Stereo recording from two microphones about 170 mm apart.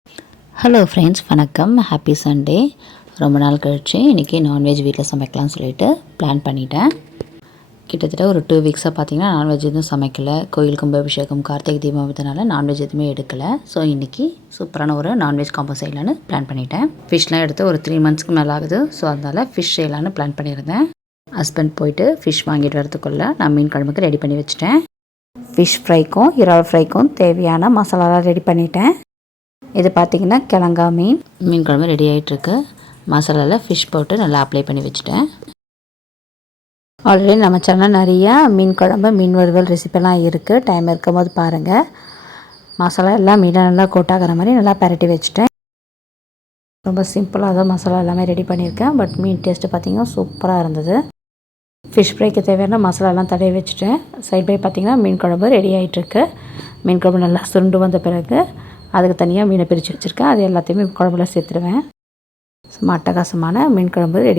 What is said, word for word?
Hello friends, வணக்கம். Happy Sunday. ரொம்ப நாள் கழிச்சு இன்றைக்கி நான்வெஜ் வீட்டில் சமைக்கலாம்னு சொல்லிட்டு பிளான் பண்ணிட்டேன். கிட்டத்தட்ட ஒரு டூ வீக்ஸாக பார்த்திங்கன்னா நான்வெஜ் எதுவும் சமைக்கலை. கோயில் கும்பாபிஷேகம், கார்த்திகை தீபம் இதனால் நான்வெஜ் எதுவுமே எடுக்கலை. ஸோ இன்றைக்கி சூப்பரான ஒரு நான்வெஜ் காம்போ செய்யலான்னு பிளான் பண்ணிட்டேன். ஃபிஷ்லாம் எடுத்து ஒரு த்ரீ மந்த்ஸ்க்கு மேலே ஆகுது. ஸோ அதனால் ஃபிஷ் செய்யலான்னு பிளான் பண்ணியிருந்தேன். ஹஸ்பண்ட் போயிட்டு ஃபிஷ் வாங்கிட்டு வரதுக்குள்ளே நான் மீன் குழம்புக்கு ரெடி பண்ணி வச்சுட்டேன். ஃபிஷ் ஃப்ரைக்கும் இறால் ஃப்ரைக்கும் தேவையான மசாலாலாம் ரெடி பண்ணிட்டேன். இது பார்த்திங்கன்னா கிழங்கா மீன். மீன் குழம்பு ரெடி ஆகிட்டுருக்கு. மசாலாவில் ஃபிஷ் போட்டு நல்லா அப்ளை பண்ணி வச்சுட்டேன். ஆல்ரெடி நம்ம சேனல் நிறையா மீன் குழம்பு, மீன் வறுவல் ரெசிபிலாம் இருக்குது. டைம் இருக்கும் போது பாருங்கள். மசாலா எல்லாம் மீனை நல்லா கோட்டாகிற மாதிரி நல்லா பரட்டி வச்சுட்டேன். ரொம்ப சிம்பிளாக தான் மசாலா எல்லாமே ரெடி பண்ணியிருக்கேன். பட் மீன் டேஸ்ட்டு பார்த்திங்கன்னா சூப்பராக இருந்தது. ஃபிஷ் ஃப்ரைக்கு தேவையான மசாலாலாம் தடவி வச்சுட்டேன். சைட் பை பார்த்திங்கன்னா மீன் குழம்பு ரெடி ஆகிட்டுருக்கு. மீன் குழம்பு நல்லா சுருண்டு வந்த பிறகு அதுக்கு தனியாக மீனை பிரித்து வச்சுருக்கேன். அது எல்லாத்தையுமே குழம்புல சேர்த்துருவேன். சும்மா அட்டகாசமான மீன் குழம்பு ரெடி.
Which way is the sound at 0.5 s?
50° left (ahead or behind).